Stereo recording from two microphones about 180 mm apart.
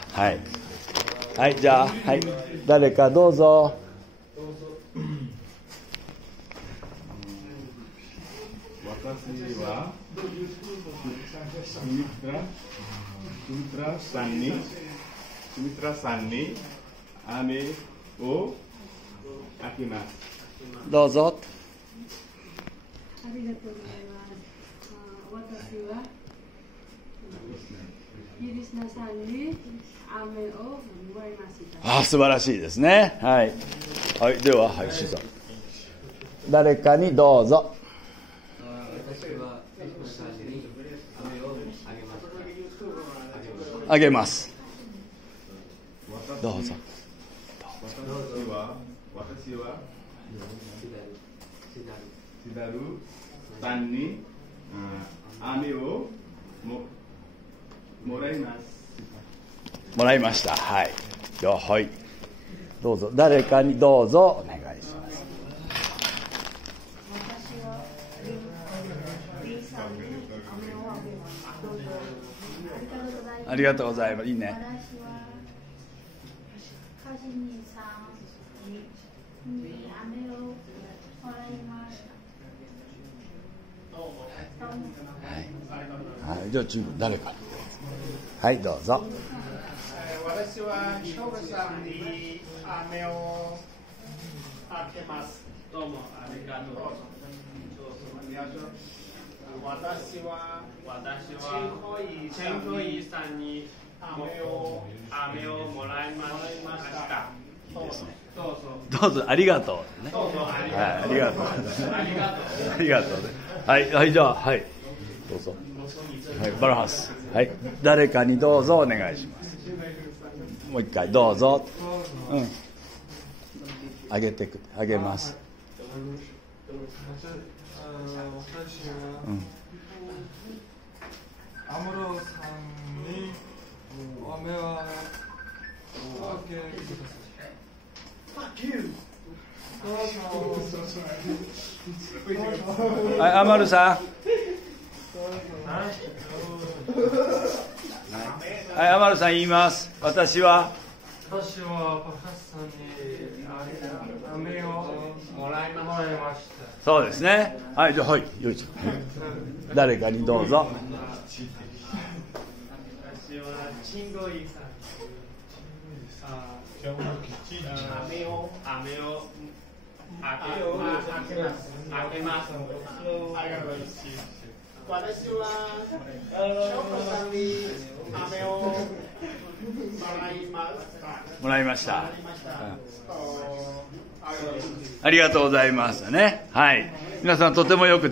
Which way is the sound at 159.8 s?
20° right (ahead or behind).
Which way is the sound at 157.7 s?
15° right (ahead or behind).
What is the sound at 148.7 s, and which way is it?
A man's voice, 5° left (ahead or behind).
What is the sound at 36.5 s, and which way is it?
A man's voice, 20° right (ahead or behind).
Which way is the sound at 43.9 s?
5° right (ahead or behind).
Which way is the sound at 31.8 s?
Centre (ahead or behind).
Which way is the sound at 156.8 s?
10° left (ahead or behind).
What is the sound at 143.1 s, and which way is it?
A man's voice, 5° right (ahead or behind).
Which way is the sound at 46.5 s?
Centre (ahead or behind).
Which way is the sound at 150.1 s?
15° left (ahead or behind).